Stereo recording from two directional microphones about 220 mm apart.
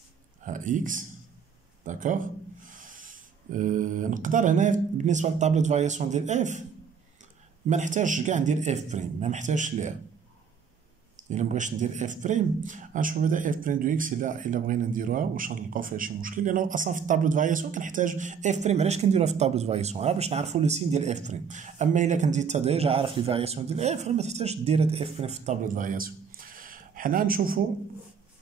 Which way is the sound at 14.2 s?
35° right (ahead or behind).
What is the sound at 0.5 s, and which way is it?
Speech, 35° right (ahead or behind).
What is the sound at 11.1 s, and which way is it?
Speech, 35° right (ahead or behind).